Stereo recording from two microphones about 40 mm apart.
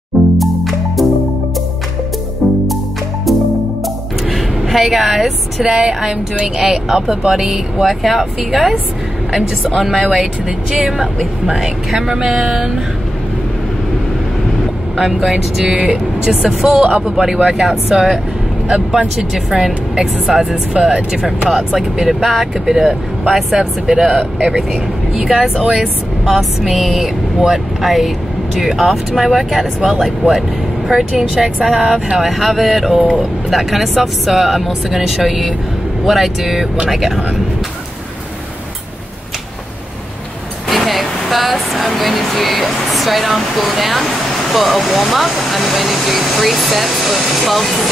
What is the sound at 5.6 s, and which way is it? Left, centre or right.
Speech, centre.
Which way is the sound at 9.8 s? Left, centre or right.
Centre.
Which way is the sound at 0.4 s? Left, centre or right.
Centre.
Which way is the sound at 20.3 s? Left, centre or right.
Centre.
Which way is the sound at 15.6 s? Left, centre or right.
Right.